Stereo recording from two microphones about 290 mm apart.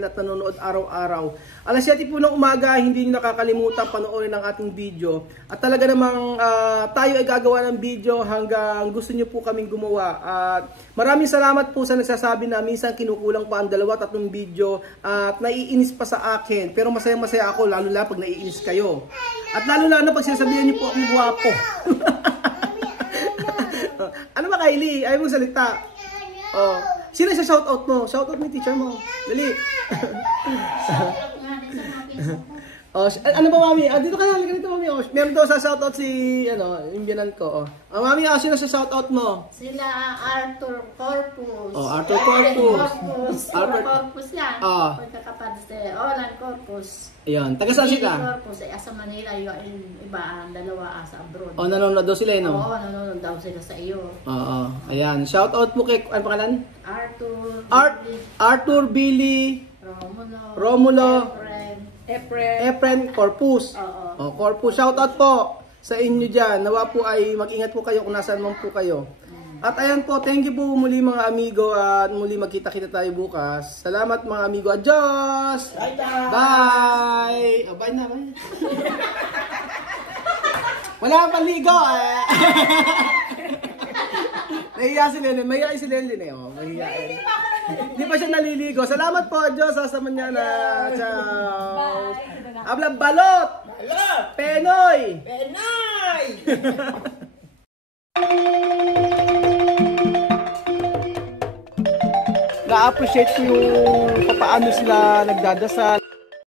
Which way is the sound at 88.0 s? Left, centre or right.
Centre.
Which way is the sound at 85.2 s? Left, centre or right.
Centre.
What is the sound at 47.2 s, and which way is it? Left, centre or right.
Speech, centre.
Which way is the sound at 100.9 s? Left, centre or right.
Centre.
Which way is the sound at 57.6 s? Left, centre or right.
Centre.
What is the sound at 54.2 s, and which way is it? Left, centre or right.
Speech, centre.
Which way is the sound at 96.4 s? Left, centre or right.
Centre.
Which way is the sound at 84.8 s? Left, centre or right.
Centre.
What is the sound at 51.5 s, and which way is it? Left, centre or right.
Speech, centre.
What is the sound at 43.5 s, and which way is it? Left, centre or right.
Speech, centre.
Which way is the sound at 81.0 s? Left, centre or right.
Centre.